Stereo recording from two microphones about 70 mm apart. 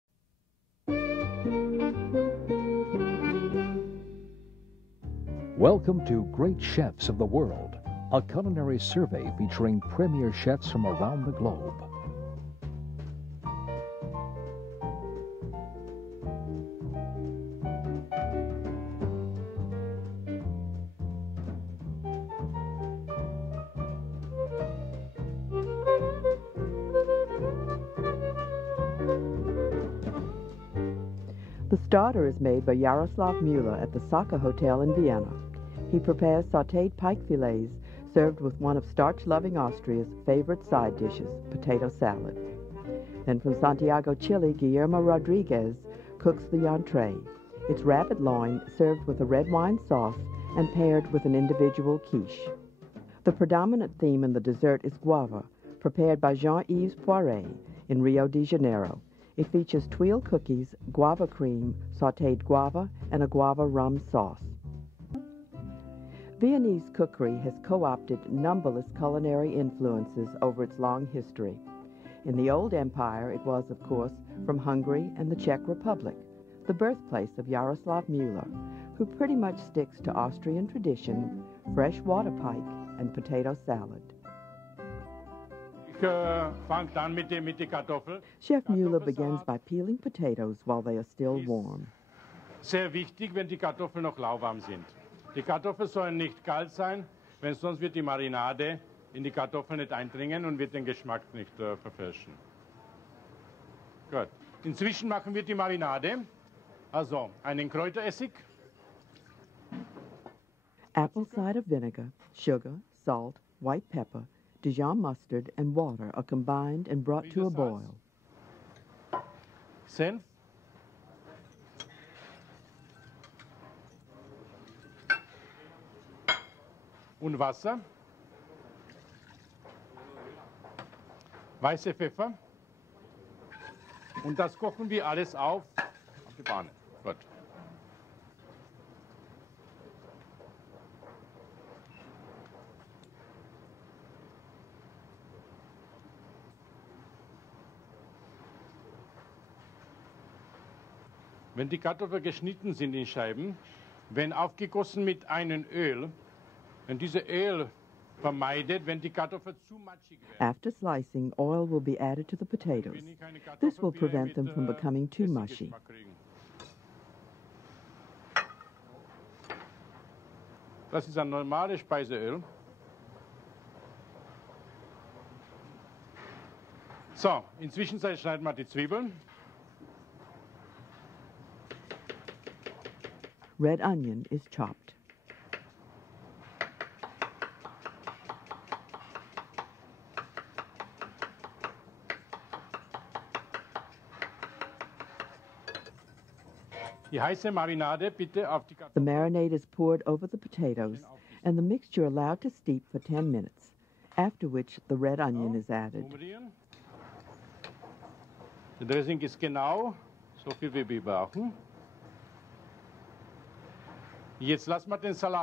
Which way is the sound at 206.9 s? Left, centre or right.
Right.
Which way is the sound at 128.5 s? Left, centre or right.
Right.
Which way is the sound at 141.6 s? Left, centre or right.
Right.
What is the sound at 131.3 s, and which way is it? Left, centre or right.
A man's voice, right.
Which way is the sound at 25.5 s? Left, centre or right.
Right.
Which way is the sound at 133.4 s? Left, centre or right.
Right.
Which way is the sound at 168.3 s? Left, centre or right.
Right.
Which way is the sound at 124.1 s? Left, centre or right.
Right.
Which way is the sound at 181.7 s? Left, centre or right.
Right.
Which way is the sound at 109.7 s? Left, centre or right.
Right.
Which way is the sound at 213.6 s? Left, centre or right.
Right.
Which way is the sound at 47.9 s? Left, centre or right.
Right.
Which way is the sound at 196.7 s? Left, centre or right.
Right.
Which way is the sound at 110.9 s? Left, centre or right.
Right.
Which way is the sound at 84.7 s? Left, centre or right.
Right.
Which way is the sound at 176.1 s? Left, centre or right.
Right.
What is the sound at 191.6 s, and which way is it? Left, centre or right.
Knock, right.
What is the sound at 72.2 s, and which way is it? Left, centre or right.
Speech, right.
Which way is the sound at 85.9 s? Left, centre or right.
Right.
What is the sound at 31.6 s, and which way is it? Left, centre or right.
Speech, right.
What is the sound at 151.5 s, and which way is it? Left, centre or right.
Speech, right.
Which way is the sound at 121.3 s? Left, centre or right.
Right.